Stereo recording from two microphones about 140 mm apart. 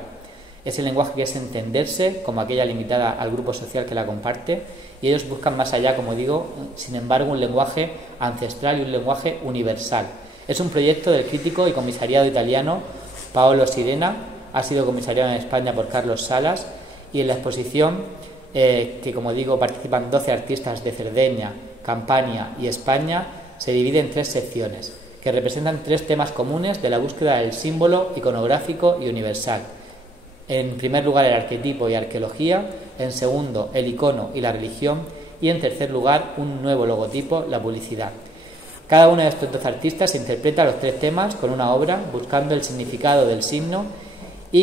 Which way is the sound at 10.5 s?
30° right (ahead or behind).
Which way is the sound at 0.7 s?
35° right (ahead or behind).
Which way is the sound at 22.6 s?
30° right (ahead or behind).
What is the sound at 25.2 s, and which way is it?
Speech, 35° right (ahead or behind).